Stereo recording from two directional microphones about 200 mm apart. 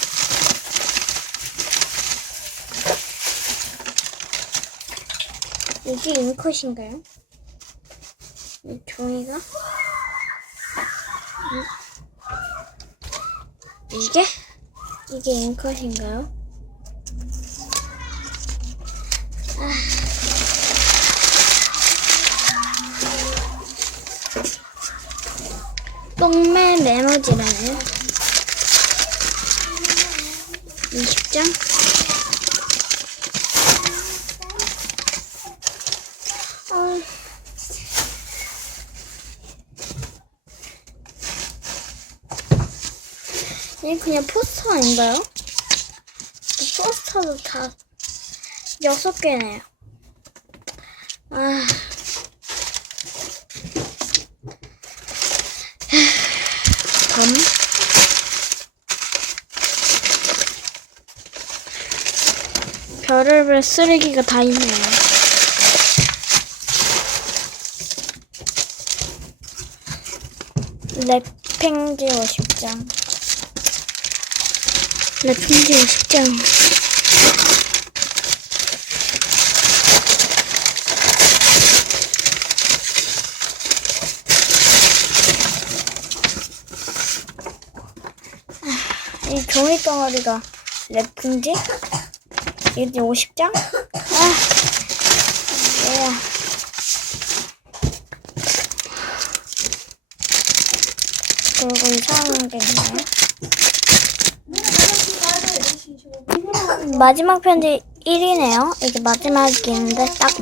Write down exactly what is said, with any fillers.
이게 인컷인가요? 이 종이가? 이게? 이게 인컷인가요? 아. 똥매 메모지라네요. 이십 장? 어. 이게 그냥 포스터 아닌가요? 포스터도 다 여섯 개네요. 아. 점. 별의별 쓰레기가 다 있네요. 랩핑지 오십 장. 랩핑지 오십 장. 이 종이 덩어리가 랩핑지? 이게 오십 장? 아, 예. 그리고 이상한 게 있나요? 마지막 편지 일이네요. 이게 마지막인데 딱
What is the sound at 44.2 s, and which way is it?
Speech, 45° right (ahead or behind).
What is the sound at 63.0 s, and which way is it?
Speech, 55° right (ahead or behind).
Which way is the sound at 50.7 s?
50° right (ahead or behind).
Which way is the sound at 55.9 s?
45° right (ahead or behind).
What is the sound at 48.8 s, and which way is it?
Speech, 50° right (ahead or behind).